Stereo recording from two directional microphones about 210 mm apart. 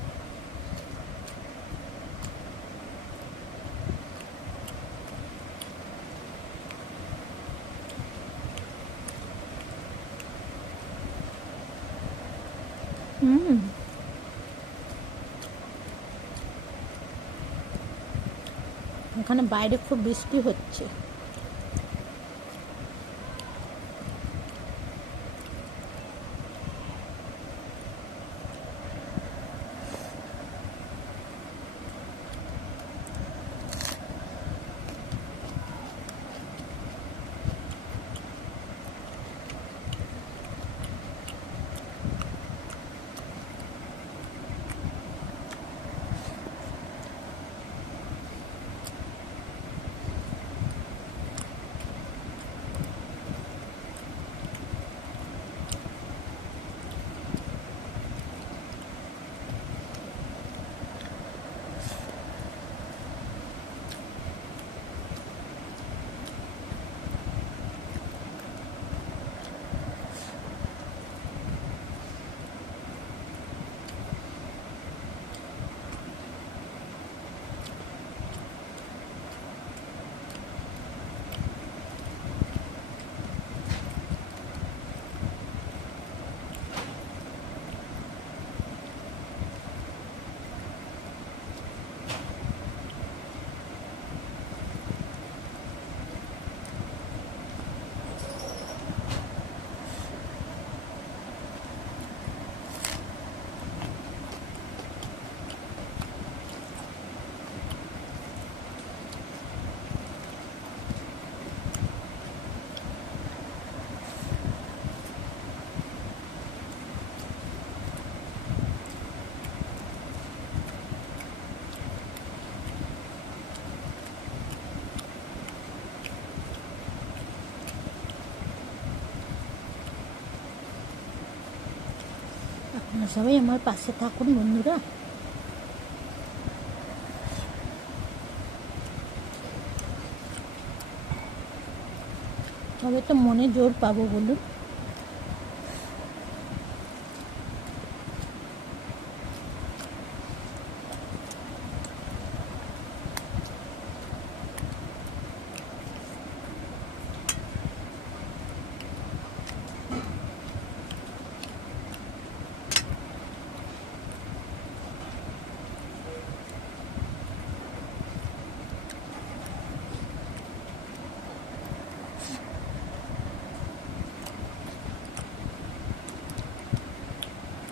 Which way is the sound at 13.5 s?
5° right (ahead or behind).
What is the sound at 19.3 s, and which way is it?
Speech, 20° right (ahead or behind).